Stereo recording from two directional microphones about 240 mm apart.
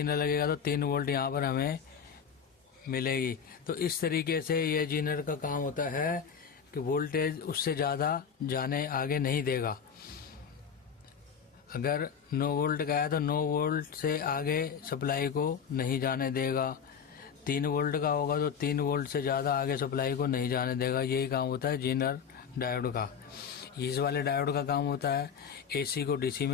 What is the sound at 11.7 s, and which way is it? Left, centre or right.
Speech, left.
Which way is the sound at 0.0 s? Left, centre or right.
Left.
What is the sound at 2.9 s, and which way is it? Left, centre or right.
Speech, left.